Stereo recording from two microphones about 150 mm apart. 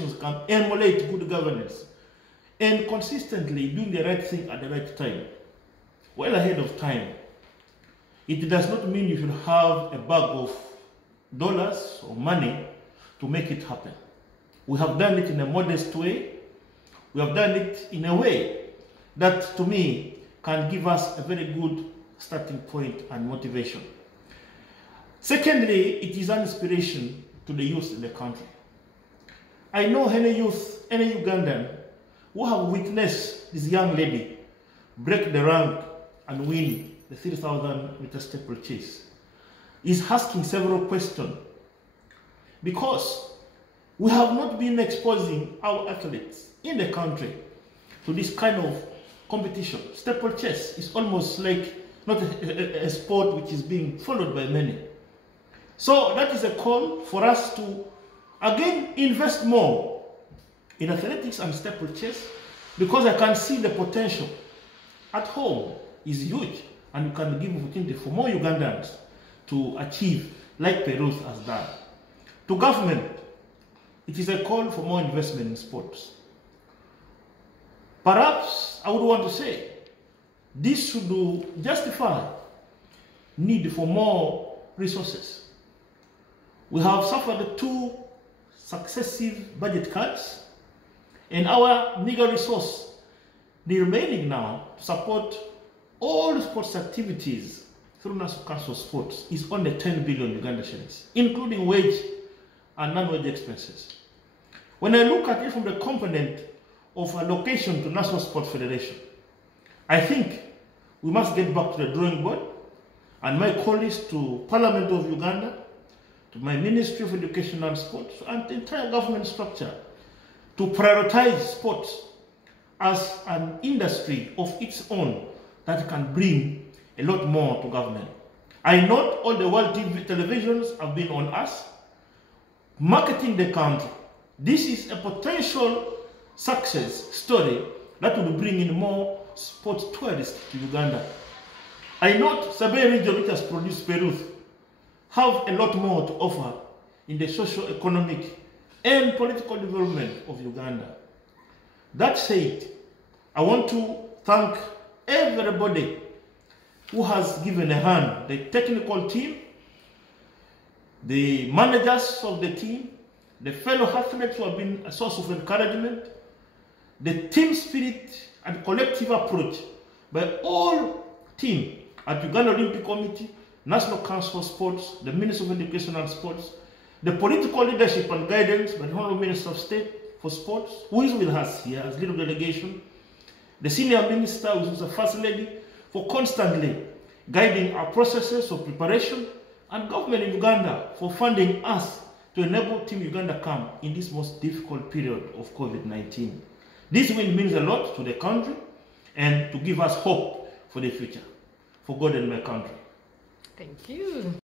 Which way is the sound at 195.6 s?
10° right (ahead or behind).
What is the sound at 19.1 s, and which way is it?
A man's voice, 10° right (ahead or behind).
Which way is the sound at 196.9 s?
10° right (ahead or behind).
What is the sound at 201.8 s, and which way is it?
Speech, 10° right (ahead or behind).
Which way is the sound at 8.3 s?
10° right (ahead or behind).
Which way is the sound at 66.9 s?
15° right (ahead or behind).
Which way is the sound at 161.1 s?
15° right (ahead or behind).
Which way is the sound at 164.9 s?
10° right (ahead or behind).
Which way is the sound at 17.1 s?
10° right (ahead or behind).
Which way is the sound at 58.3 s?
15° right (ahead or behind).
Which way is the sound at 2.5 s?
15° right (ahead or behind).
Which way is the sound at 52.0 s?
10° right (ahead or behind).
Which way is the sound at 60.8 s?
15° right (ahead or behind).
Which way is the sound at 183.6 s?
10° right (ahead or behind).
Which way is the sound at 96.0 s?
10° right (ahead or behind).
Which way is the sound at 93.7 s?
15° right (ahead or behind).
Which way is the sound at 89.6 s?
10° right (ahead or behind).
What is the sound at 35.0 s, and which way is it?
A man's voice, 10° right (ahead or behind).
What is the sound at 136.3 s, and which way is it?
Speech, 15° right (ahead or behind).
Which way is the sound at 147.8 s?
15° right (ahead or behind).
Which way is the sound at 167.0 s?
10° right (ahead or behind).